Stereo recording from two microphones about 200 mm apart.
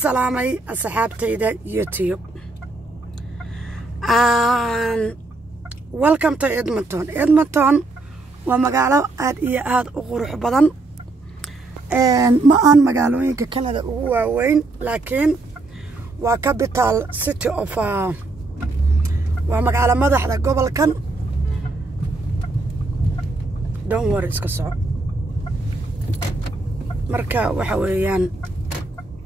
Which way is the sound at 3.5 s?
Centre (ahead or behind).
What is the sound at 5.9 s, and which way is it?
Speech, 5° right (ahead or behind).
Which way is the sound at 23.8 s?
5° right (ahead or behind).